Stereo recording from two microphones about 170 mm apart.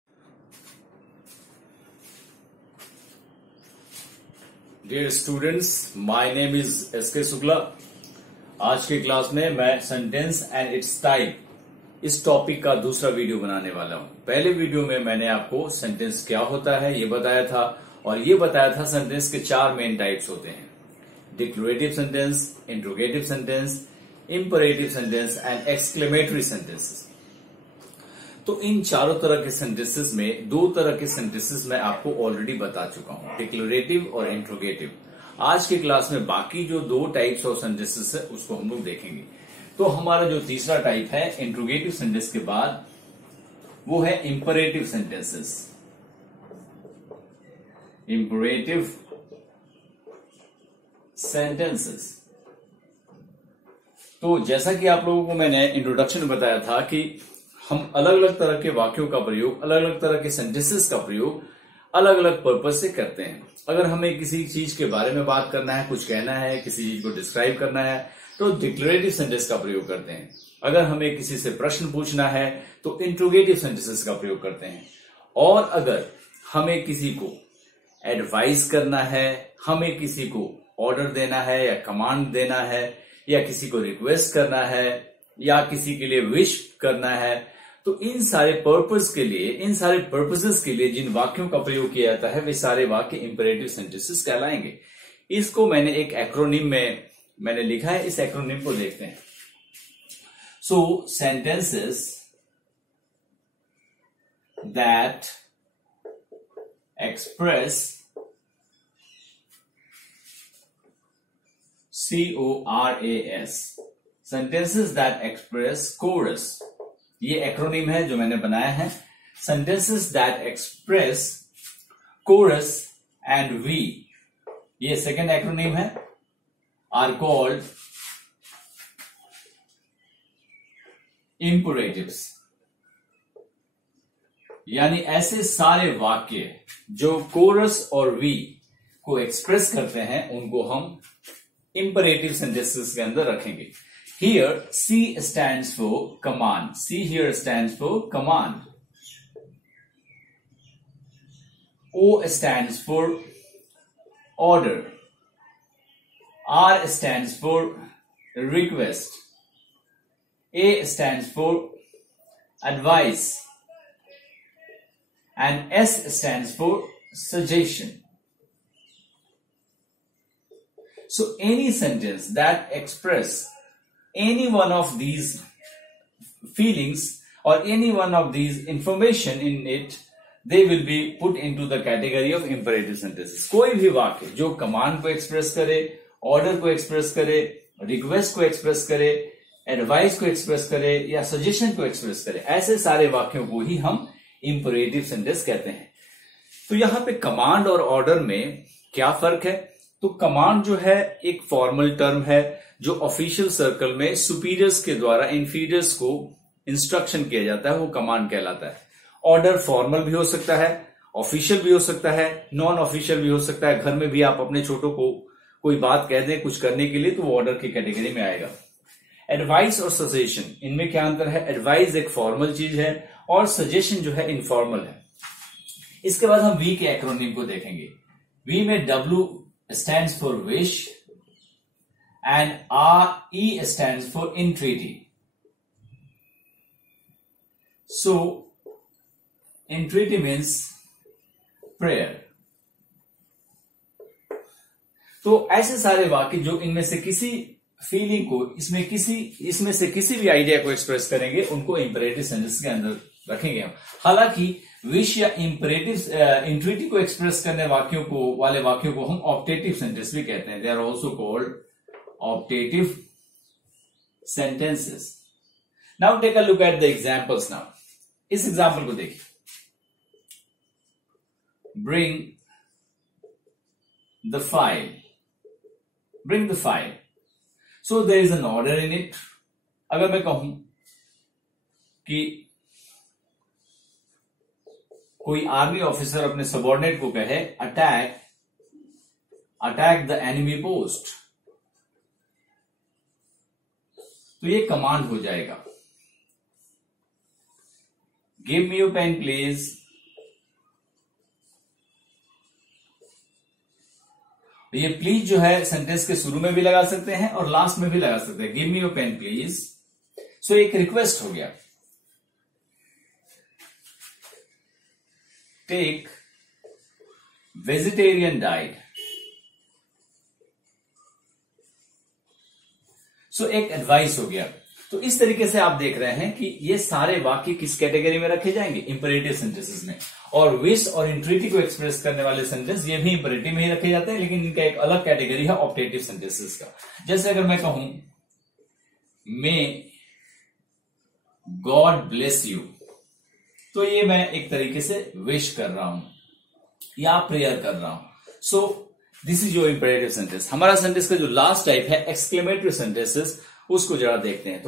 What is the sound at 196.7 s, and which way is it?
A man's voice, centre (ahead or behind).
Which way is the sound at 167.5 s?
Centre (ahead or behind).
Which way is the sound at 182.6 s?
15° right (ahead or behind).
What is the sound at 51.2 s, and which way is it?
Speech, centre (ahead or behind).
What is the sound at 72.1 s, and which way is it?
A man's voice, 15° right (ahead or behind).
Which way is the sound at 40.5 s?
20° right (ahead or behind).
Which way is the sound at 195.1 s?
20° right (ahead or behind).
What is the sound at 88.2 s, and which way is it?
A man's voice, 15° right (ahead or behind).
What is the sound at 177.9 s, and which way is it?
A man's voice, 15° right (ahead or behind).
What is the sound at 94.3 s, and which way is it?
Speech, 25° right (ahead or behind).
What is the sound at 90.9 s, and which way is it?
A man's voice, centre (ahead or behind).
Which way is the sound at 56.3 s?
15° right (ahead or behind).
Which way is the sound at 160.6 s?
15° left (ahead or behind).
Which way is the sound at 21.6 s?
20° right (ahead or behind).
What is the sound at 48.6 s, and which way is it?
Speech, centre (ahead or behind).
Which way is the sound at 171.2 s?
Centre (ahead or behind).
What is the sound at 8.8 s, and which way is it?
A man's voice, 20° right (ahead or behind).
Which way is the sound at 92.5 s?
15° right (ahead or behind).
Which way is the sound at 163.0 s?
Centre (ahead or behind).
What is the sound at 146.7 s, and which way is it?
Speech, centre (ahead or behind).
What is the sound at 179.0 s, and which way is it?
Speech, centre (ahead or behind).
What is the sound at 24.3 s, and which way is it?
Speech, 20° right (ahead or behind).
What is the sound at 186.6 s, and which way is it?
Speech, centre (ahead or behind).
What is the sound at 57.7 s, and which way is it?
A man's voice, 20° right (ahead or behind).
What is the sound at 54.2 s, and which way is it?
Speech, centre (ahead or behind).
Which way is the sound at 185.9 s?
Centre (ahead or behind).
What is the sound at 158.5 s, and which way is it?
Speech, centre (ahead or behind).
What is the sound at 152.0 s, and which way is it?
A man's voice, centre (ahead or behind).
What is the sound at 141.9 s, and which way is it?
Speech, 20° right (ahead or behind).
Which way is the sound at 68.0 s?
20° right (ahead or behind).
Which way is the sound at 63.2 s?
15° right (ahead or behind).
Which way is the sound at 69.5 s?
20° right (ahead or behind).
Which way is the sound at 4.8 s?
20° right (ahead or behind).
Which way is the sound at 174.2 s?
Centre (ahead or behind).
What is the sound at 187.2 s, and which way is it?
Speech, 15° left (ahead or behind).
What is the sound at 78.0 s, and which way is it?
A man's voice, 15° right (ahead or behind).